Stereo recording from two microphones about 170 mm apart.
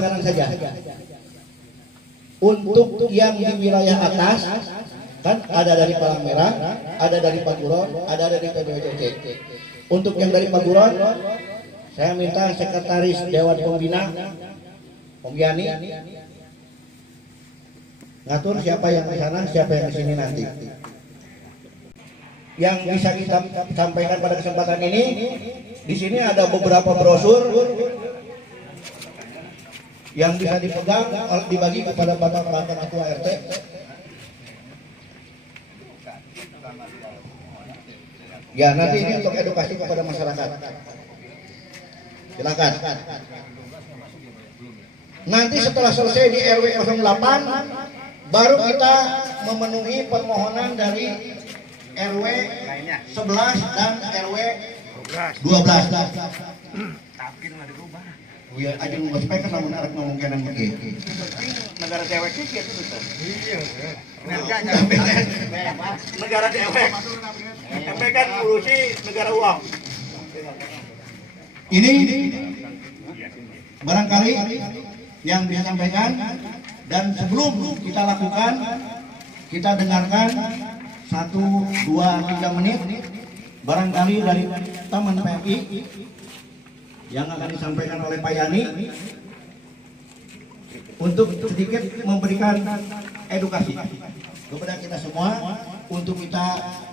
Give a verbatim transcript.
Sekarang saja. Untuk yang di wilayah atas kan ada dari Palang Merah, ada dari Paguron, ada dari P B W C C. Untuk yang dari Paguron, saya minta Sekretaris Dewan Pembina Om Yani ngatur siapa yang di sana, siapa yang di sini nanti. Yang bisa kita sampaikan pada kesempatan ini, di sini ada beberapa brosur yang bisa dipegang, dibagi kepada bapak-bapak ketua R T. Ya, nanti ini untuk edukasi kepada masyarakat. Silakan. Nanti setelah selesai di R W nol delapan, baru kita memenuhi permohonan dari R W sebelas dan R W dua belas. Oh ya, aja mau spek kan namun arek ngomong kenan begitu. Negara dewek sih gitu tuh. Iya. Negara dewek. Sampai kan ngurusi negara uang. Ini barangkali yang bisa sampaikan, dan sebelum kita lakukan, kita dengarkan satu, dua, tiga menit barangkali dari teman P M I yang akan disampaikan oleh Pak Yani untuk sedikit memberikan edukasi kepada kita semua untuk kita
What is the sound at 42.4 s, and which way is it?
A man's voice, 50° right (ahead or behind).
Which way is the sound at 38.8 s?
45° right (ahead or behind).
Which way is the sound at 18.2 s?
50° right (ahead or behind).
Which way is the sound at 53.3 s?
50° right (ahead or behind).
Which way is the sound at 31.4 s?
40° right (ahead or behind).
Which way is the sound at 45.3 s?
50° right (ahead or behind).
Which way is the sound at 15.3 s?
70° right (ahead or behind).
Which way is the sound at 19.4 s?
50° right (ahead or behind).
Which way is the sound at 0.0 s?
70° right (ahead or behind).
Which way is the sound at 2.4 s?
65° right (ahead or behind).